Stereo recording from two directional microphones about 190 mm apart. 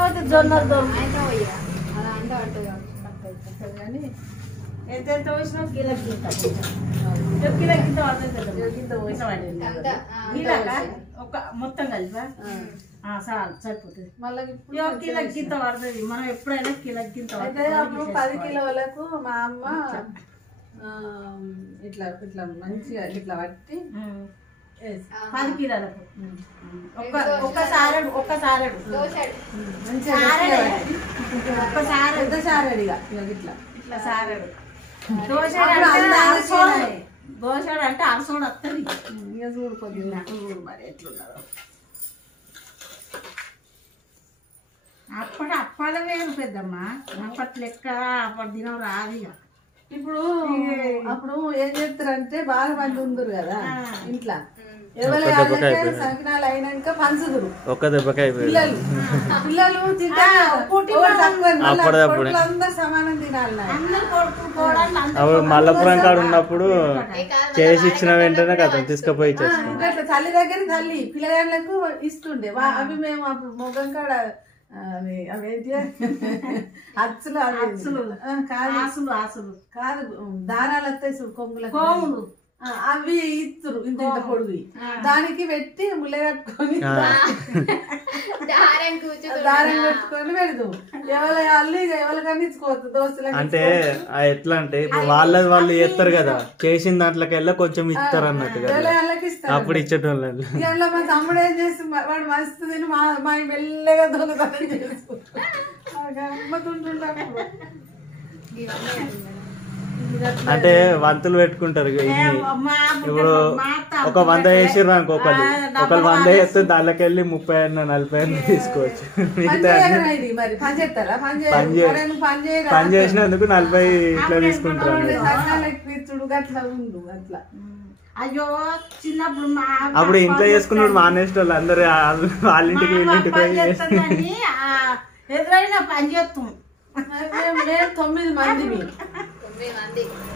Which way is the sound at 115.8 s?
20° left (ahead or behind).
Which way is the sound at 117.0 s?
20° left (ahead or behind).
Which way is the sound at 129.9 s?
15° left (ahead or behind).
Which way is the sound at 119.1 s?
10° left (ahead or behind).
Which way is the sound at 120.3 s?
20° right (ahead or behind).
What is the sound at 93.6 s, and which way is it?
Speech, 15° left (ahead or behind).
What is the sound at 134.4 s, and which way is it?
A man's voice, 5° left (ahead or behind).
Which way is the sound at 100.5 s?
25° left (ahead or behind).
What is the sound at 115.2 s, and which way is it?
Speech, 10° left (ahead or behind).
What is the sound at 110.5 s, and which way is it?
Speech, 20° left (ahead or behind).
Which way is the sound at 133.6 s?
30° left (ahead or behind).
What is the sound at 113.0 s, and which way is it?
Speech, 20° left (ahead or behind).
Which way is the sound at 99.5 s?
Centre (ahead or behind).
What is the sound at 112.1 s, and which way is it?
Speech, 10° left (ahead or behind).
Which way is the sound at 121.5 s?
20° left (ahead or behind).